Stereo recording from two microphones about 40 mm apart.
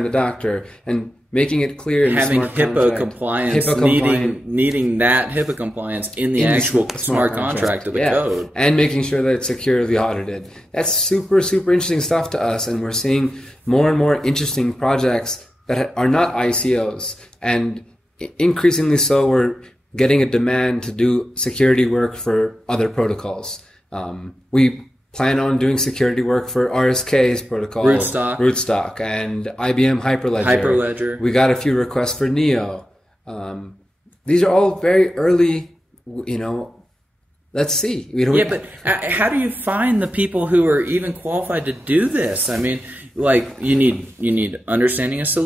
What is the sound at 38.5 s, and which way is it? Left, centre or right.
Speech, right.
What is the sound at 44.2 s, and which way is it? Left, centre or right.
Speech, right.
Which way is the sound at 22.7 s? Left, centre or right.
Centre.